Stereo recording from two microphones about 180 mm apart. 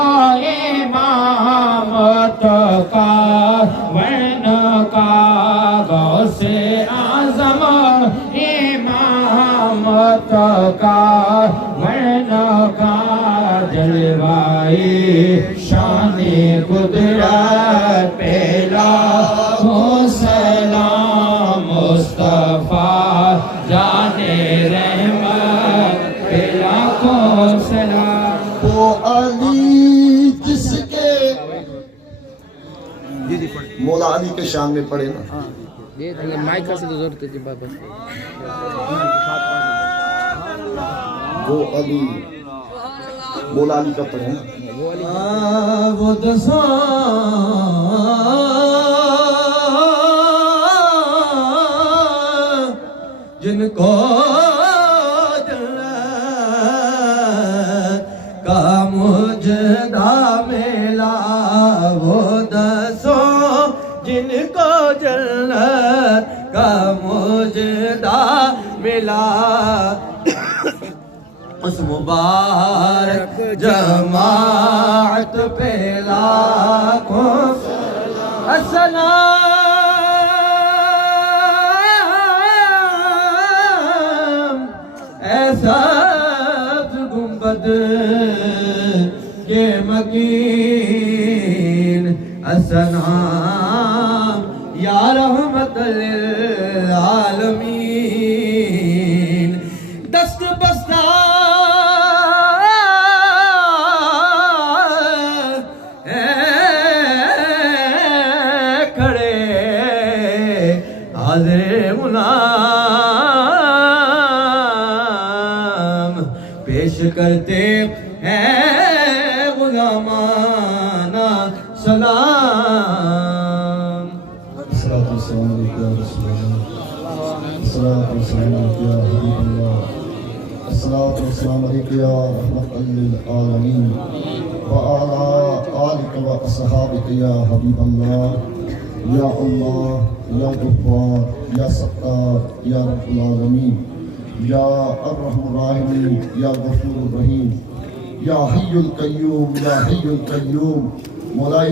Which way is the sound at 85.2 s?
85° left.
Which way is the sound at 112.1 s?
10° right (ahead or behind).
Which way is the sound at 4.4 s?
40° left (ahead or behind).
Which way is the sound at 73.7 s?
55° left (ahead or behind).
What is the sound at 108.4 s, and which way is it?
Carnatic music, 10° left (ahead or behind).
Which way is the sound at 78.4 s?
15° left (ahead or behind).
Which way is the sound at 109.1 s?
10° right (ahead or behind).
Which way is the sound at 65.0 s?
10° right (ahead or behind).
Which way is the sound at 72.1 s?
30° left (ahead or behind).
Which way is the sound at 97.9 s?
60° left (ahead or behind).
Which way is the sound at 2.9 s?
35° left (ahead or behind).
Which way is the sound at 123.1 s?
5° right (ahead or behind).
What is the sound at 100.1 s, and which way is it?
Music, 45° left (ahead or behind).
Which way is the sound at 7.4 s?
30° left (ahead or behind).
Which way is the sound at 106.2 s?
65° left (ahead or behind).